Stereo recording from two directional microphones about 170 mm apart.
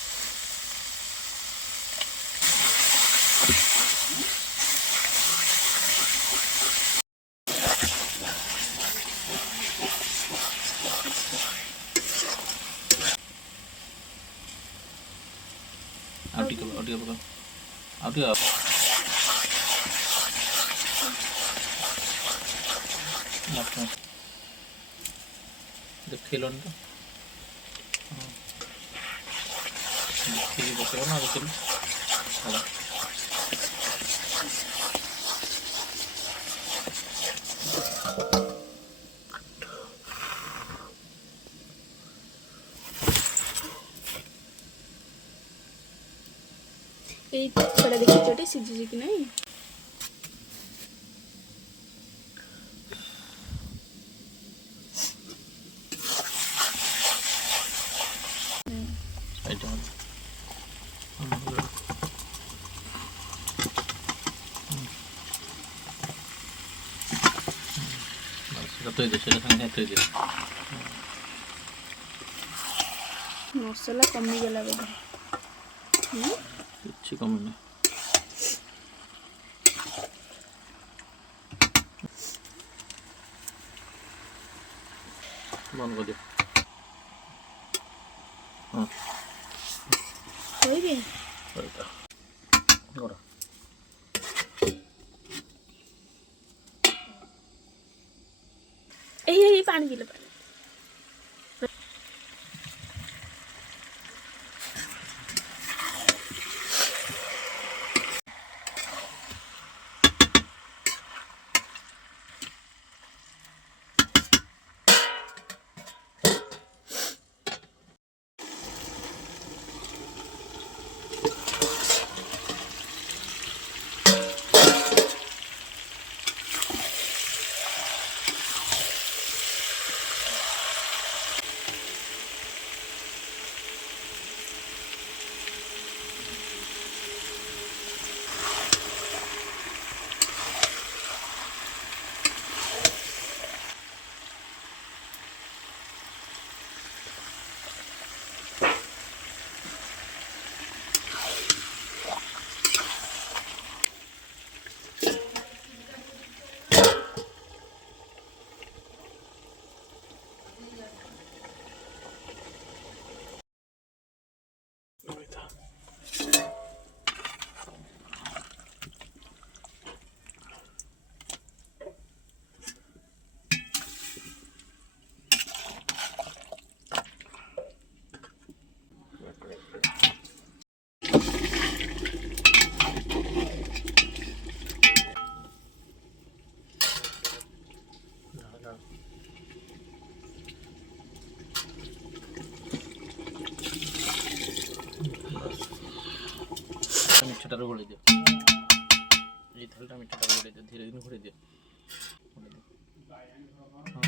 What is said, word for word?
Out di out di apa? Out di apa? Laptop. Itu kelon tu. Ini boleh mana tu? Ada. ये थोड़ा देखिए छोटे सिजी की नहीं तो ये चला संगे तो ये मसाला कम ही गला बोले हम्म अच्छी कम है बंद कर दे हाँ कोई भी अच्छा और ए ये पानी पी लो पानी मिठाटा घोड़े दियो ये थालटा मिठाटा घोड़े दियो धीरे धीरे घोड़े दियो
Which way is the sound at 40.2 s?
15° left (ahead or behind).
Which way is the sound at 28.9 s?
Centre (ahead or behind).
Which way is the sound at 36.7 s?
Centre (ahead or behind).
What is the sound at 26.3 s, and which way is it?
Speech, centre (ahead or behind).